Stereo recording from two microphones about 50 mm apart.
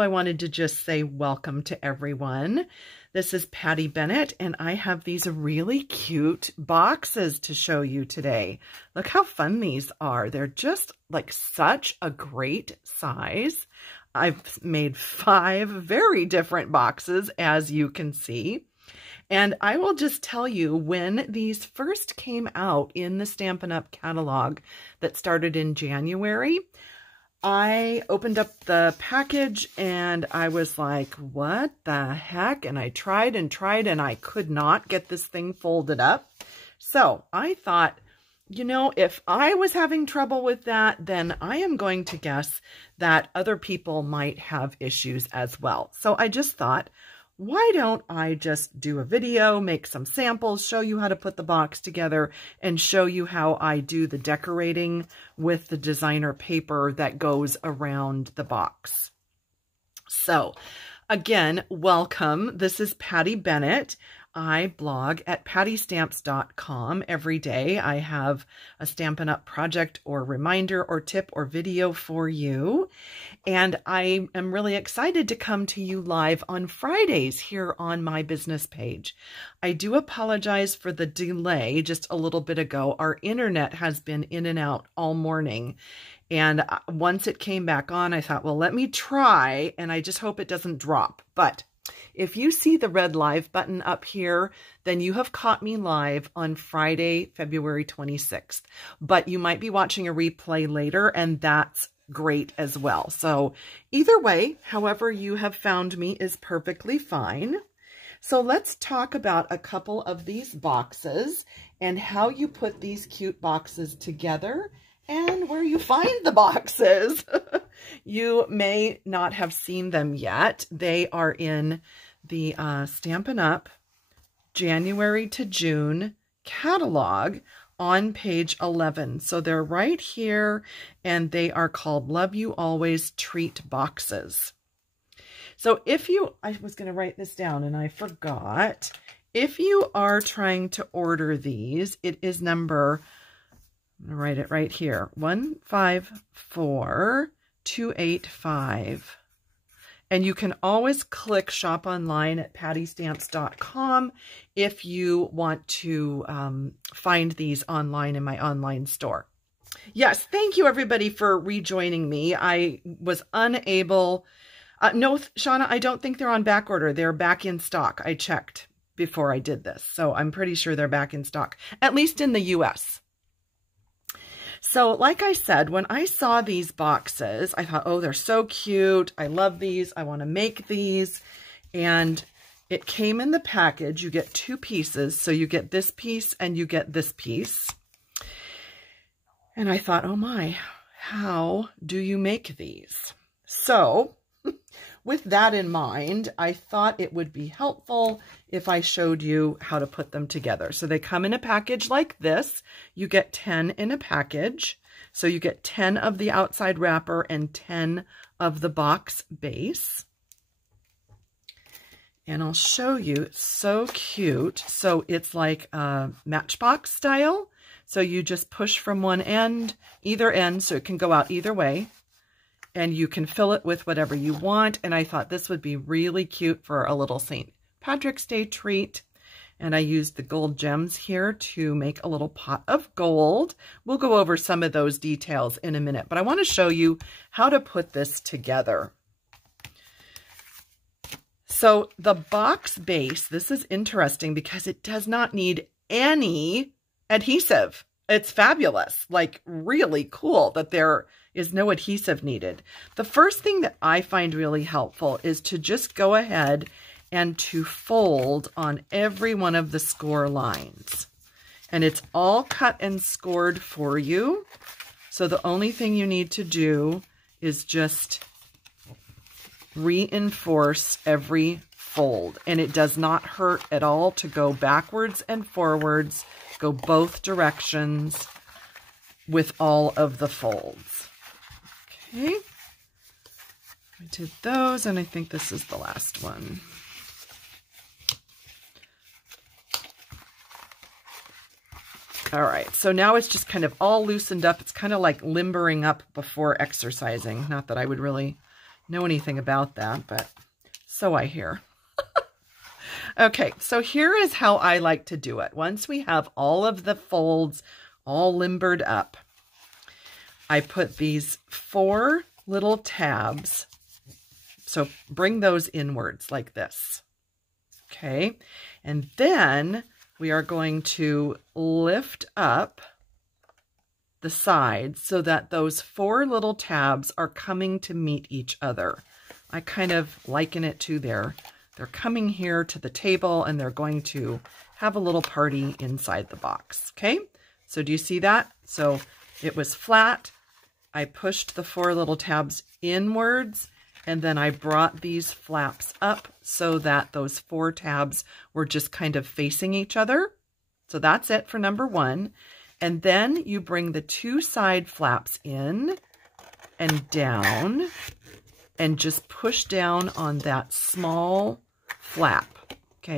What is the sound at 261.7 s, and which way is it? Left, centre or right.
Speech, centre.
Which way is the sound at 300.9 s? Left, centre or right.
Right.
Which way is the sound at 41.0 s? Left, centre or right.
Centre.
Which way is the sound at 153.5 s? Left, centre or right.
Left.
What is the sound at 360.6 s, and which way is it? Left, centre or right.
Speech, centre.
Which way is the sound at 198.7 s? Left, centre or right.
Right.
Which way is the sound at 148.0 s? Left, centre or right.
Right.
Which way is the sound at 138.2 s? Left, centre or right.
Left.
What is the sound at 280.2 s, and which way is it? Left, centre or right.
Speech, centre.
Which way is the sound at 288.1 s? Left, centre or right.
Right.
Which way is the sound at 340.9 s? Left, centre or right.
Right.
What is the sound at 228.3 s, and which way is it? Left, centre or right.
Speech, right.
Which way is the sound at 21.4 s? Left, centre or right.
Right.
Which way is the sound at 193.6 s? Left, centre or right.
Right.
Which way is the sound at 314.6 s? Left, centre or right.
Right.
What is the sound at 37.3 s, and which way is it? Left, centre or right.
Speech, right.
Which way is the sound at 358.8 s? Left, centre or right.
Right.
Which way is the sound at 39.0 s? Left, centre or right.
Right.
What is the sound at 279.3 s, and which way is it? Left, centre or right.
Speech, centre.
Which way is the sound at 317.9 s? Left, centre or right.
Right.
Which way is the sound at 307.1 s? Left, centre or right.
Right.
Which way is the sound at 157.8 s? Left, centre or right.
Centre.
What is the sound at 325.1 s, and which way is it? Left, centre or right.
Speech, centre.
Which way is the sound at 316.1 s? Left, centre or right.
Centre.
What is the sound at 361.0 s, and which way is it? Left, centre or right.
Speech, right.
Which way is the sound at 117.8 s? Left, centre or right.
Left.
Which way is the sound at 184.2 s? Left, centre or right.
Right.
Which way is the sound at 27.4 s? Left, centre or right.
Right.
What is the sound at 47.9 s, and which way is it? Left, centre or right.
Speech, right.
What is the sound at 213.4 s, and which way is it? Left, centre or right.
Speech, centre.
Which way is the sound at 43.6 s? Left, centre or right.
Right.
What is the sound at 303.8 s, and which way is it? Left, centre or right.
Speech, centre.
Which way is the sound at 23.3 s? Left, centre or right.
Right.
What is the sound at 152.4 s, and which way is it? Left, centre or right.
Speech, left.